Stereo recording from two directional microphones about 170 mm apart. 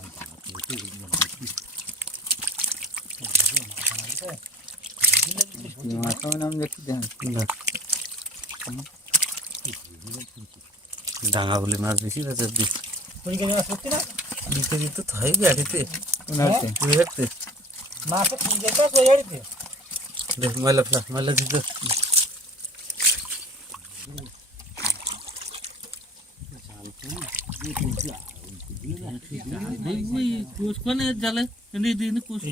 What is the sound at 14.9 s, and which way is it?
Speech, 15° right (ahead or behind).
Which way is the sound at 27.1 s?
5° right (ahead or behind).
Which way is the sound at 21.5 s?
30° right (ahead or behind).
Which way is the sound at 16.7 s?
15° right (ahead or behind).